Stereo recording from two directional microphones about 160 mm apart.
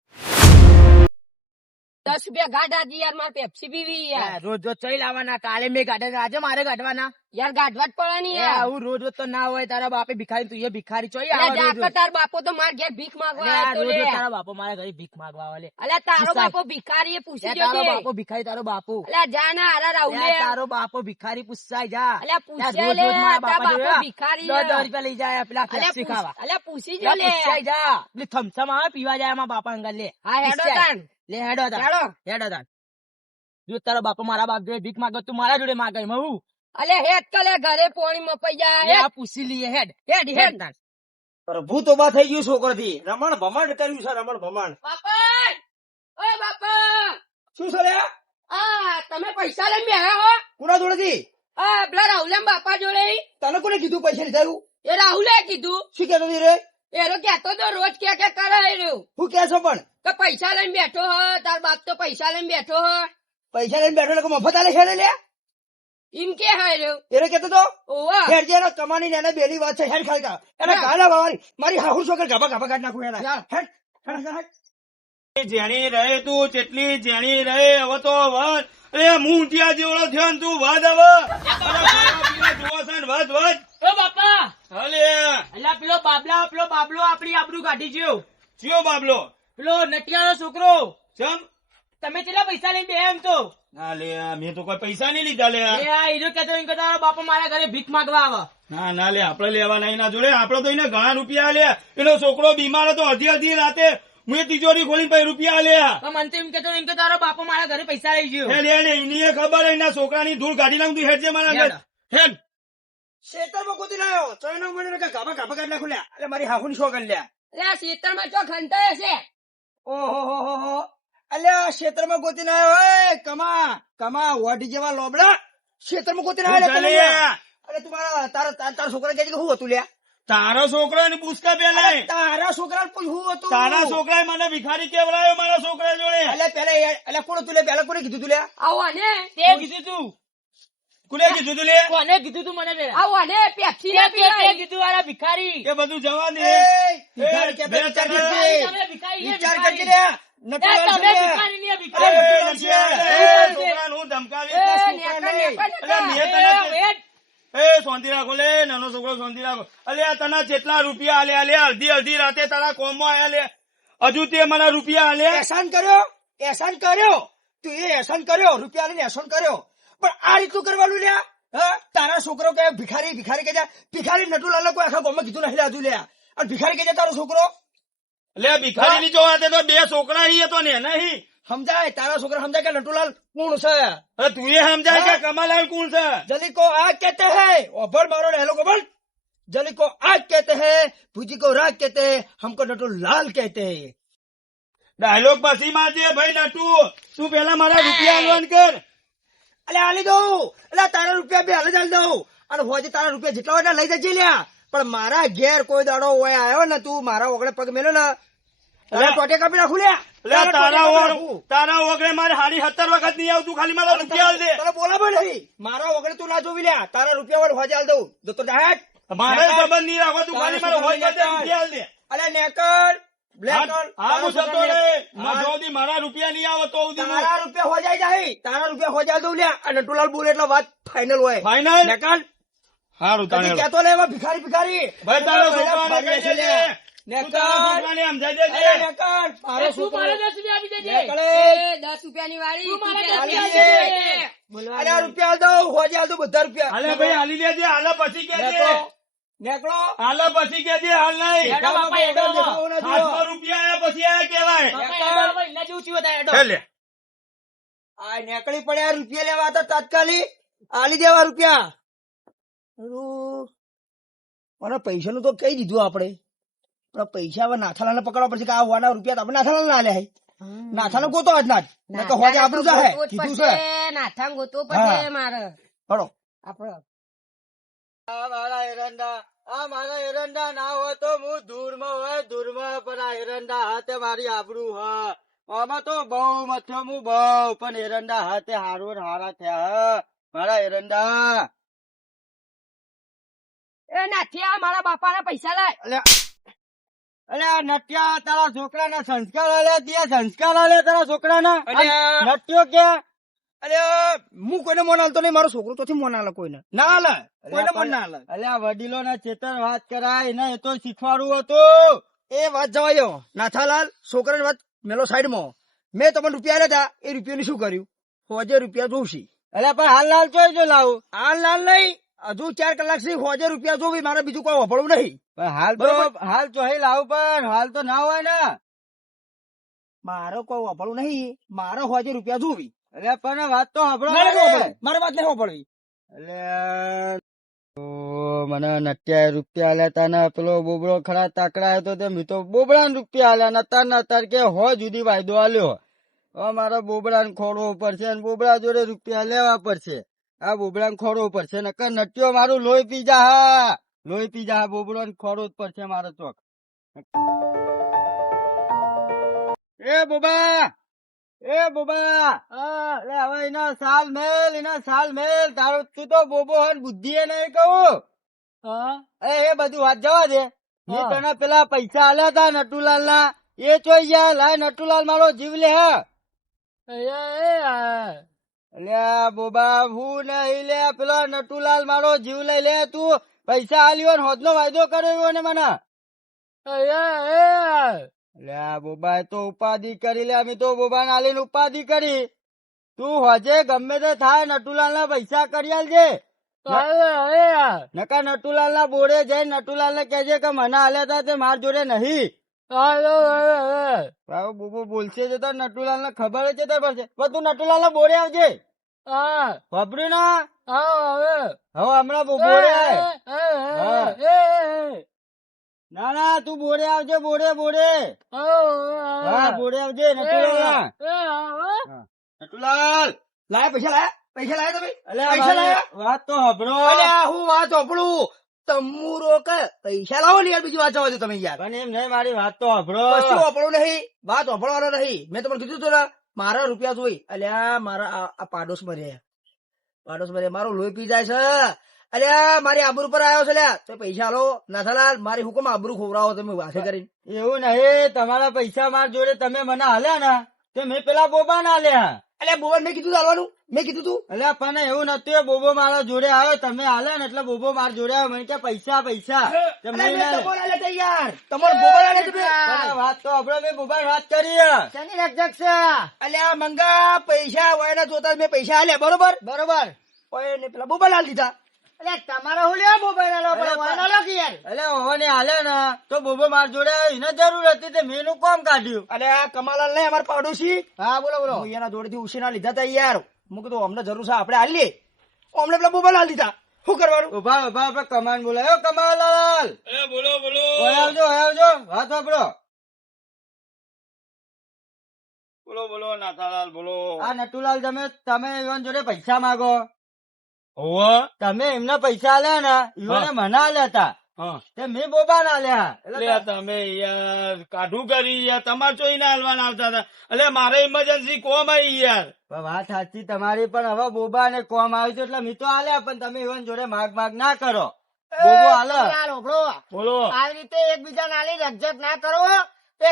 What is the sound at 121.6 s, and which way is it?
A man's voice, 30° right (ahead or behind).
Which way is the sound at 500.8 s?
30° left (ahead or behind).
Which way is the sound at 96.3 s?
25° right (ahead or behind).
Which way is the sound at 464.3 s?
20° left (ahead or behind).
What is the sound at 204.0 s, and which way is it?
Speech, 20° right (ahead or behind).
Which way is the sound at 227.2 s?
25° right (ahead or behind).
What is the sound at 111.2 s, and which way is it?
A man's voice, 40° right (ahead or behind).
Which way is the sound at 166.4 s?
40° right (ahead or behind).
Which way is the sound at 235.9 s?
30° right (ahead or behind).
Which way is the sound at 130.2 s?
35° right (ahead or behind).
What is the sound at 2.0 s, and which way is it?
Speech, 40° right (ahead or behind).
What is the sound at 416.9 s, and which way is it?
A man's voice, 20° right (ahead or behind).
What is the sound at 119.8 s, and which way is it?
A man's voice, centre (ahead or behind).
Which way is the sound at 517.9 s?
10° left (ahead or behind).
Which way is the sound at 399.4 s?
35° right (ahead or behind).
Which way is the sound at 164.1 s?
10° right (ahead or behind).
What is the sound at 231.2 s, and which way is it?
Speech, 5° right (ahead or behind).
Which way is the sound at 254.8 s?
30° right (ahead or behind).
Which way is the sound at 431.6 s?
40° left (ahead or behind).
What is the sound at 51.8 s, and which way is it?
A woman's voice, 20° right (ahead or behind).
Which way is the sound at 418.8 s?
20° right (ahead or behind).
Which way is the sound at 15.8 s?
40° right (ahead or behind).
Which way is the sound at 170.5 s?
25° right (ahead or behind).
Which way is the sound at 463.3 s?
40° left (ahead or behind).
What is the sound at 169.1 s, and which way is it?
A man's voice, 20° right (ahead or behind).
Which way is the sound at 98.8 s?
45° right (ahead or behind).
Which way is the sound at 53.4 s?
45° right (ahead or behind).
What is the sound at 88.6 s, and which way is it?
A man's voice, 55° right (ahead or behind).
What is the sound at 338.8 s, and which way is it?
A man's voice, 20° right (ahead or behind).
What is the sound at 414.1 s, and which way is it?
Speech, centre (ahead or behind).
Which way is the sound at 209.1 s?
30° right (ahead or behind).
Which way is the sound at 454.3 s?
30° left (ahead or behind).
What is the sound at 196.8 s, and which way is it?
A man's voice, 30° right (ahead or behind).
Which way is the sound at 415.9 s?
40° right (ahead or behind).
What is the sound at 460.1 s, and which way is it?
A man's voice, 20° left (ahead or behind).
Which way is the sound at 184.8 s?
20° right (ahead or behind).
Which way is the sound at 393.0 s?
30° right (ahead or behind).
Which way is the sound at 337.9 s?
30° right (ahead or behind).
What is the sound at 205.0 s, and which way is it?
Speech, 15° right (ahead or behind).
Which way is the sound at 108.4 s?
45° right (ahead or behind).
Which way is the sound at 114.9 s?
20° right (ahead or behind).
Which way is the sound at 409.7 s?
25° right (ahead or behind).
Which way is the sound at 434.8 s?
5° left (ahead or behind).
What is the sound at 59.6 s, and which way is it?
A man's voice, 40° right (ahead or behind).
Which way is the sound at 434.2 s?
25° left (ahead or behind).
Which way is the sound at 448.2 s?
35° left (ahead or behind).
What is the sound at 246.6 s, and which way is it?
A man's voice, 20° right (ahead or behind).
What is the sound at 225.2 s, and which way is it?
Speech, 25° right (ahead or behind).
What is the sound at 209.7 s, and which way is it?
A man's voice, 25° right (ahead or behind).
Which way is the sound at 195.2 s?
25° right (ahead or behind).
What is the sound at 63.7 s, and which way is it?
A man's voice, 40° right (ahead or behind).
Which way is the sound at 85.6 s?
40° right (ahead or behind).